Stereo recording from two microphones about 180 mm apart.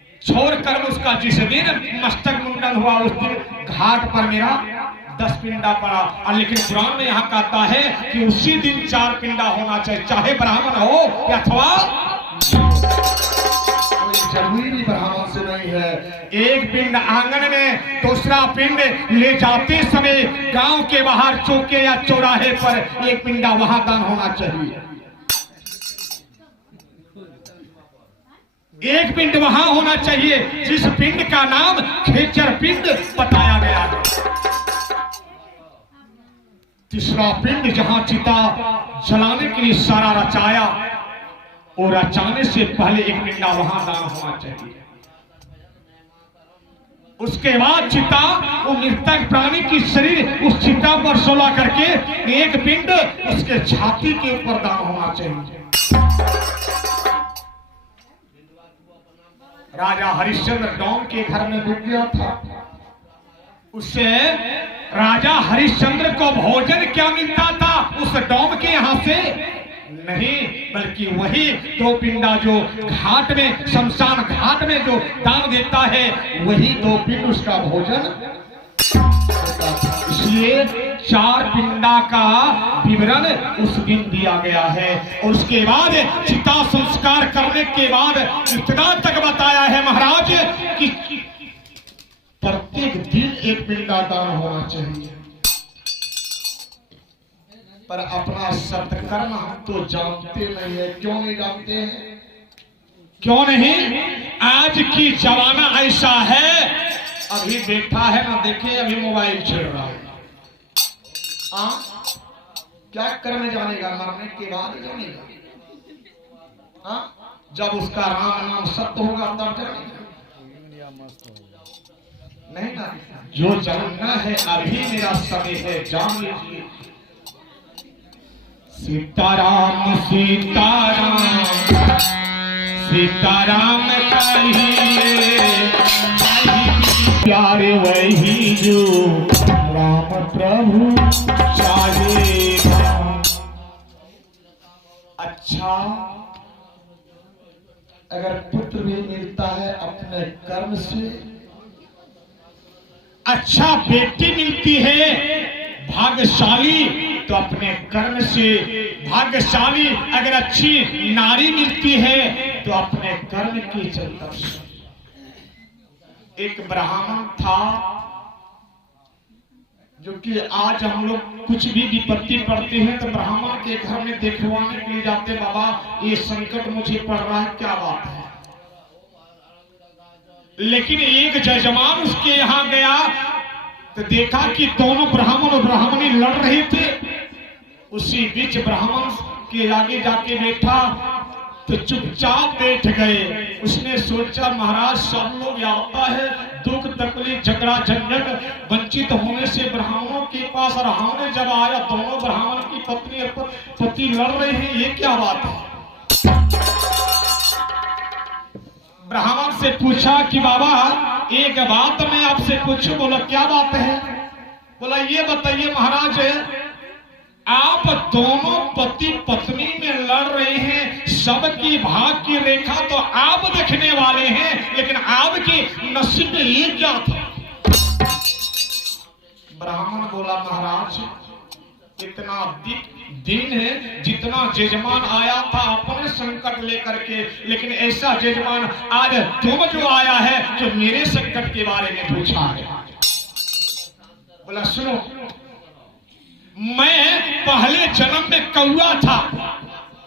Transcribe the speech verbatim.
छोड़कर उसका जिस दिन मस्तक मुंडन हुआ उस दिन घाट पर मेरा दस पिंडा पड़ा। और लेकिन कुरान में यहाँ कहता है कि उसी दिन चार पिंडा होना चाहिए, चाहे ब्राह्मण हो या अथवा जरूरी ब्राह्मण से नहीं है। एक पिंड आंगन में, दूसरा पिंड ले जाते समय गांव के बाहर चौके या चौराहे पर एक पिंडा वहां दान होना चाहिए। एक पिंड वहां होना चाहिए जिस पिंड का नाम खेचर पिंड बताया गया है। तीसरा पिंड जहां चिता जलाने के लिए सारा रचाया और रचाने से पहले एक पिंडा वहां दान होना चाहिए। उसके बाद चिता, वो मृतक प्राणी की शरीर उस चिता पर सोला करके एक पिंड उसके छाती के ऊपर दान होना चाहिए। राजा हरिश्चंद्र डॉन के घर में रुक गया था। उससे राजा हरिश्चंद्र को भोजन क्या मिलता था उस डॉम के यहां से नहीं, बल्कि वही दो पिंडा जो घाट में, शमशान घाट में जो दान देता है, वही दो पिंड उसका भोजन। इसलिए चार पिंडा का विवरण उस दिन दिया गया है। और उसके बाद चिता संस्कार करने के बाद इतना तक बताया है महाराज कि प्रत्येक दिन एक पिंडा दान होना चाहिए। पर अपना सत्कर्म हम तो जानते नहीं है। क्यों नहीं जानते हैं? क्यों नहीं? आज की जमाना ऐसा है, अभी बैठा है ना, देखे अभी मोबाइल चल रहा है। आ? क्या करने जानेगा? मरने के बाद जानेगा। आ? जब उसका राम नाम सत्य होगा तब जानेगा। नहीं ना, जो जानना है अभी मेरा समय है, जान लीजिए। सीताराम सीताराम सीताराम कहिए, प्यारे वही जो राम प्रभु चाहेगा। अच्छा, अगर पुत्र भी मिलता है अपने कर्म से, अच्छा बेटी मिलती है भाग्यशाली तो अपने कर्म से, भाग्यशाली अगर अच्छी नारी मिलती है तो अपने कर्म की चलता से। एक ब्राह्मण था जो कि आज हम लोग कुछ भी विपत्ति पड़ती है तो ब्राह्मण के घर में देखवाने के लिए जाते, बाबा ये संकट मुझे पड़ रहा है, क्या बात है। लेकिन एक जजमान उसके यहाँ गया तो देखा कि दोनों ब्राह्मण और ब्राह्मणी लड़ रहे थे। उसी बीच ब्राह्मण के आगे जाके बैठा तो चुपचाप बैठ गए। उसने सोचा महाराज सब लोग आता है, दुख तकलीफ झगड़ा झंझट वंचित होने से ब्राह्मणों के पास, और हमने जब आया दोनों ब्राह्मण की पत्नी और पति लड़ रहे हैं, ये क्या बात है। ब्राह्मण से पूछा कि बाबा एक बात मैं आपसे पूछूं। बोला क्या बात है? बोला ये बताइए महाराज, आप दोनों पति पत्नी में लड़ रहे हैं, सबकी भाग की रेखा तो आप देखने वाले हैं, लेकिन आपके नसीब में ये क्या था? ब्राह्मण बोला महाराज इतना दिन है, जितना जजमान आया था अपने संकट लेकर के, लेकिन ऐसा जजमान आज तुम जो आया है जो मेरे संकट के बारे में पूछा है। बोला सुनो, मैं पहले जन्म में कौआ था,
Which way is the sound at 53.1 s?
60° right (ahead or behind).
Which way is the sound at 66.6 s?
5° left (ahead or behind).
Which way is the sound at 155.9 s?
15° right (ahead or behind).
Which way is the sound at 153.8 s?
45° right (ahead or behind).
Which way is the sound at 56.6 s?
60° right (ahead or behind).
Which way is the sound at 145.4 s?
15° right (ahead or behind).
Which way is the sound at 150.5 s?
15° right (ahead or behind).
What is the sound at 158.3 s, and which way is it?
Music, 45° right (ahead or behind).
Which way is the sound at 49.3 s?
60° right (ahead or behind).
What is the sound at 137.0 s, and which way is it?
Music, 45° right (ahead or behind).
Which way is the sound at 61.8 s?
55° right (ahead or behind).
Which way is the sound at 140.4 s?
45° right (ahead or behind).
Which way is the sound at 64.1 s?
60° right (ahead or behind).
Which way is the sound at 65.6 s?
60° right (ahead or behind).